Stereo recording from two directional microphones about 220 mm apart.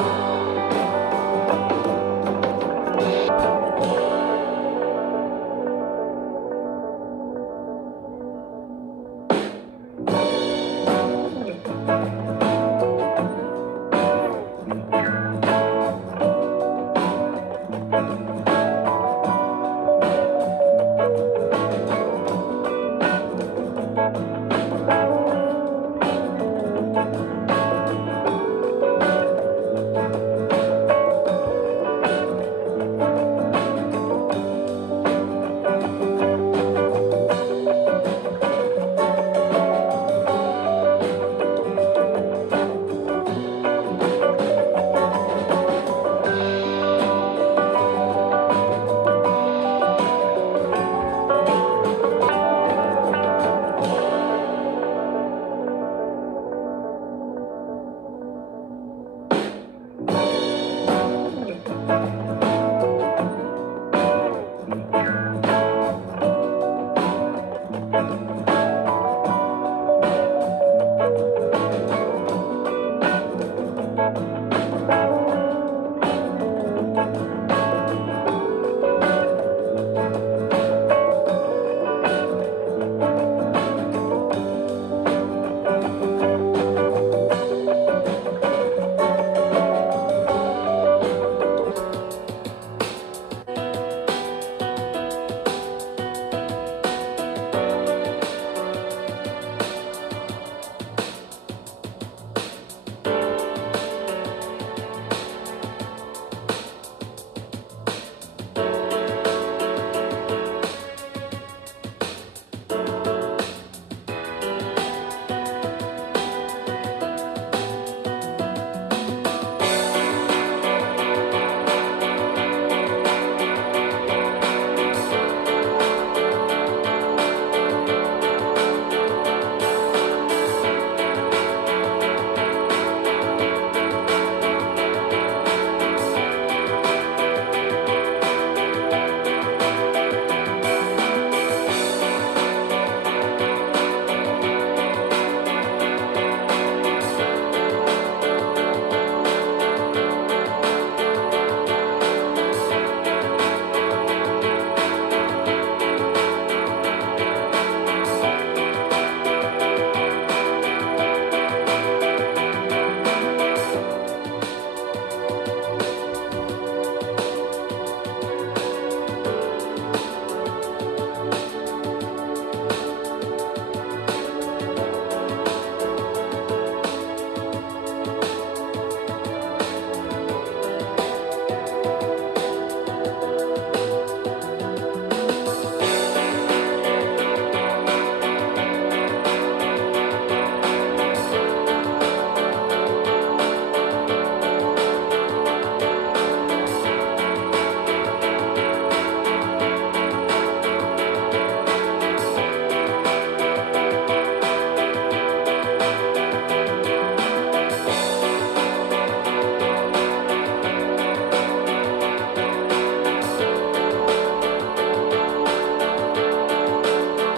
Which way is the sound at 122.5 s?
35° right (ahead or behind).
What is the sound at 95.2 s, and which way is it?
Music, 15° right (ahead or behind).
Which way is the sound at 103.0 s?
30° right (ahead or behind).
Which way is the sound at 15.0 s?
15° right (ahead or behind).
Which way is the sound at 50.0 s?
30° right (ahead or behind).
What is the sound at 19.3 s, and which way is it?
Music, 20° right (ahead or behind).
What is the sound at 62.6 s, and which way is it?
Music, 35° right (ahead or behind).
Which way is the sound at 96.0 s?
35° right (ahead or behind).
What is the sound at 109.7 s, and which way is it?
Music, 20° right (ahead or behind).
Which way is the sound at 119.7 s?
30° right (ahead or behind).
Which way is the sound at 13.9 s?
30° right (ahead or behind).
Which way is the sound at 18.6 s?
20° right (ahead or behind).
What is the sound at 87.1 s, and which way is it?
Music, 30° right (ahead or behind).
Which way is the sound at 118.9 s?
20° right (ahead or behind).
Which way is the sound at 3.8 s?
30° right (ahead or behind).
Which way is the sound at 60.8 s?
30° right (ahead or behind).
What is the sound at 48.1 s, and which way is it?
Music, 30° right (ahead or behind).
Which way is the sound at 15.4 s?
25° right (ahead or behind).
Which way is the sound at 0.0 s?
30° right (ahead or behind).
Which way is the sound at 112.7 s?
30° right (ahead or behind).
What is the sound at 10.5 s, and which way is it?
Music, 30° right (ahead or behind).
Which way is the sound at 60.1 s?
15° right (ahead or behind).